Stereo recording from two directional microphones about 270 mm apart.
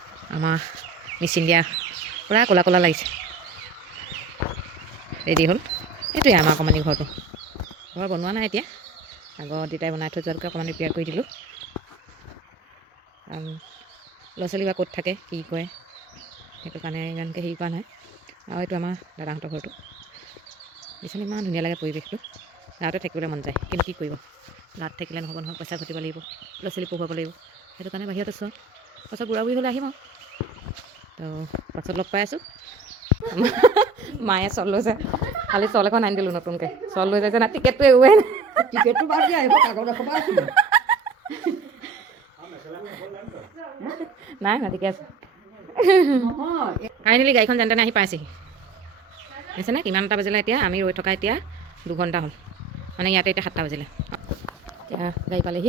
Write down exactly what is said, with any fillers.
আমাৰ মেচিন দিয়া পূৰা ক'লা ক'লা লাগিছে ৰেডি হ'ল এইটোৱে আমাৰ অকণমানি ঘৰটো ঘৰ বনোৱা নাই এতিয়া আগৰ দেউতাই বনাই থৈ যোৱালৈকে অকণমান ৰিপেয়াৰ কৰি দিলোঁ কাৰণ ল'ৰা ছোৱালী বা ক'ত থাকে কি কৰে সেইটো কাৰণে ইমানকৈ হেৰি কৰা নাই আৰু এইটো আমাৰ দাদাহঁতৰ ঘৰটো বিচনী ইমান ধুনীয়া লাগে পৰিৱেশটো গাঁৱতে থাকিবলৈ মন যায় কিন্তু কি কৰিব গাঁৱত থাকিলে নহ'ব নহয় পইচা ঘটিব লাগিব ল'ৰা ছোৱালী পঢ়াব লাগিব সেইটো কাৰণে বাহিৰত আছোঁ পাছত বুঢ়া বুঢ়ী হ'লে আহিম আৰু তো পাছত লগ পাই আছোঁ মায়ে চল লৈছে খালি চল এখন আনি দিলোঁ নতুনকৈ চল লৈ যাইছে না টিকেটটো এৰুৱাই নাই টিকেটটো বাদ দিয়া আহিব কাগজ এখন আছে নাই নাই ঠিকে আছে ফাইনেলি গাড়ীখন যেনে তেনে আহি পাইছেহি বুজিছেনে কিমানটা বাজিলে এতিয়া আমি ৰৈ থকা এতিয়া দুঘণ্টা হ'ল মানে ইয়াতে এতিয়া সাতটা বাজিলে এতিয়া গাড়ী পালেহি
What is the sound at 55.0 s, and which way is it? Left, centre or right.
A woman's voice, right.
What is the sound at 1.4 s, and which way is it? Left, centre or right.
Speech, right.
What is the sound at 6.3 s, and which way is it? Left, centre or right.
Speech, right.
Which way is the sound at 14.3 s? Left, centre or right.
Right.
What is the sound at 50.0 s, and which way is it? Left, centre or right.
A woman's voice, right.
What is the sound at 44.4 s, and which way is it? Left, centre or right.
A woman's voice, right.